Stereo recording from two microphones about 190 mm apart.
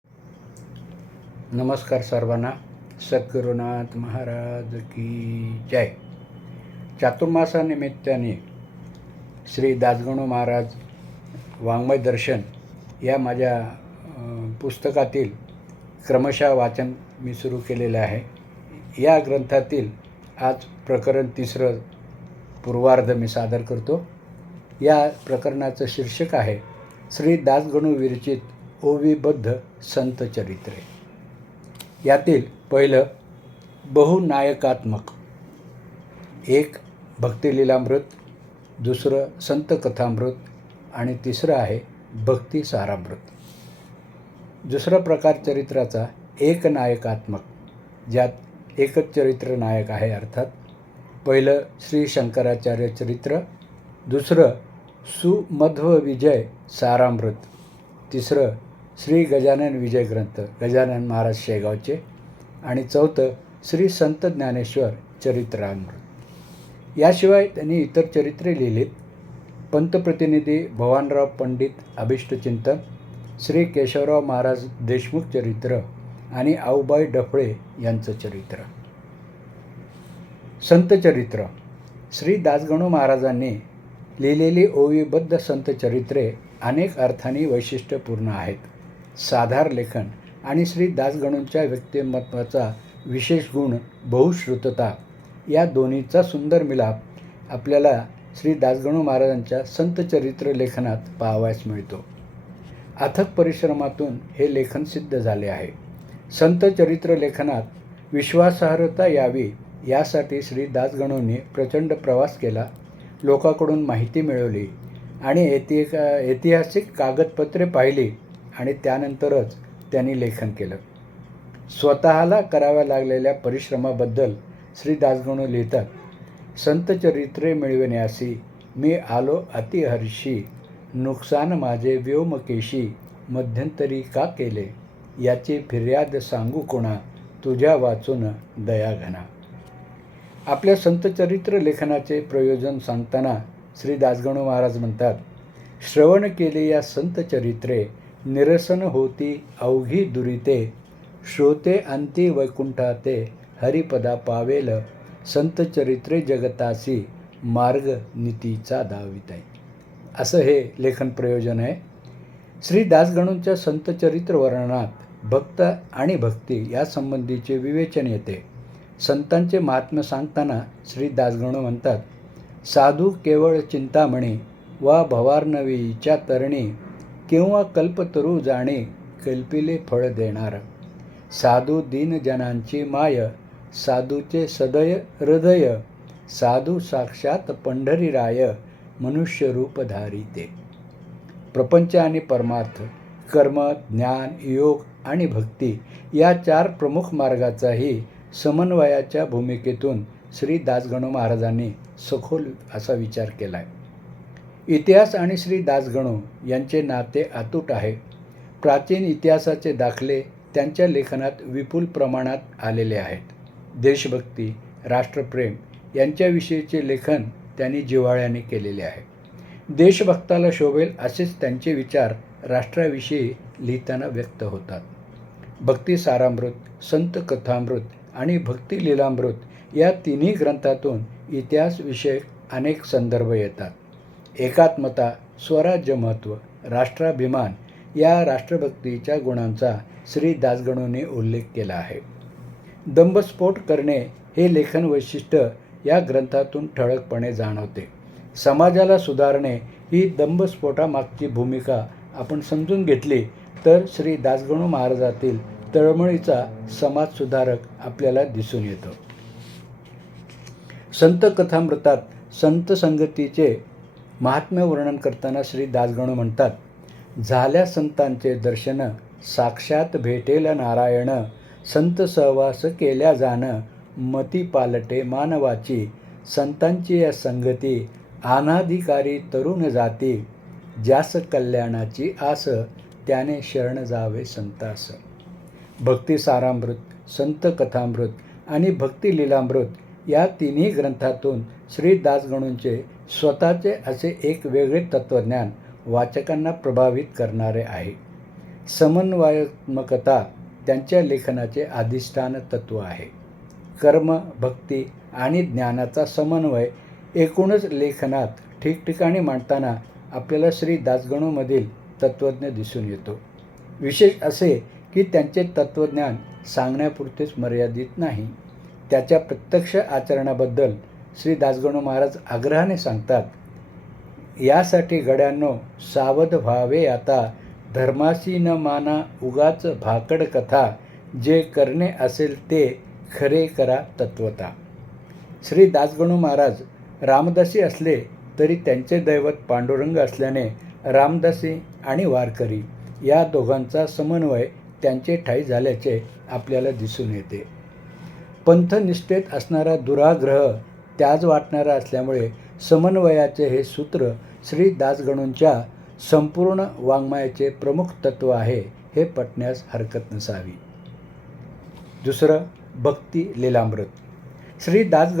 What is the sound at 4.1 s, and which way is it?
Speech, centre (ahead or behind).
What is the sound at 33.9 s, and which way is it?
Speech, centre (ahead or behind).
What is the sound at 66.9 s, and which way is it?
Speech, 5° left (ahead or behind).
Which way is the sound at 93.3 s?
5° left (ahead or behind).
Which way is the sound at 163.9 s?
5° left (ahead or behind).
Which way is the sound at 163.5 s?
20° left (ahead or behind).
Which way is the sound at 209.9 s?
20° left (ahead or behind).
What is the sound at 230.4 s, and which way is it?
Speech, 15° left (ahead or behind).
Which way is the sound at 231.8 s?
5° left (ahead or behind).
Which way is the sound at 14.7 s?
Centre (ahead or behind).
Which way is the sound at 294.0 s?
10° left (ahead or behind).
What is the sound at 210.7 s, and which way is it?
Speech, 5° left (ahead or behind).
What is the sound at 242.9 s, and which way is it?
Speech, 5° left (ahead or behind).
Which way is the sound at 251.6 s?
10° left (ahead or behind).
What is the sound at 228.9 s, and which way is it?
Speech, 5° left (ahead or behind).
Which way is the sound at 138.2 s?
5° left (ahead or behind).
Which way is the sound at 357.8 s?
20° left (ahead or behind).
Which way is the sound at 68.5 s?
15° left (ahead or behind).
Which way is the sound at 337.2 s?
20° left (ahead or behind).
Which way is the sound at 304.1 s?
10° left (ahead or behind).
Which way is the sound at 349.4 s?
5° left (ahead or behind).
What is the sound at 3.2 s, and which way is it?
Speech, 10° right (ahead or behind).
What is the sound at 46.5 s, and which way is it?
Speech, 5° left (ahead or behind).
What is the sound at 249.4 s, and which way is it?
A man's voice, 15° left (ahead or behind).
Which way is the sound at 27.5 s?
5° left (ahead or behind).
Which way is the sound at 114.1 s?
5° left (ahead or behind).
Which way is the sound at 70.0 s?
10° left (ahead or behind).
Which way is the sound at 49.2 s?
5° left (ahead or behind).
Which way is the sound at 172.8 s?
5° left (ahead or behind).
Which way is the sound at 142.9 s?
15° left (ahead or behind).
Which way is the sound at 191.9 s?
5° left (ahead or behind).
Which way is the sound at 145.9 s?
5° left (ahead or behind).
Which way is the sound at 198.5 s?
5° left (ahead or behind).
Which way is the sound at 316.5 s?
5° left (ahead or behind).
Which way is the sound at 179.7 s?
5° left (ahead or behind).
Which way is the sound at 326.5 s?
10° right (ahead or behind).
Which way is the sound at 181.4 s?
5° left (ahead or behind).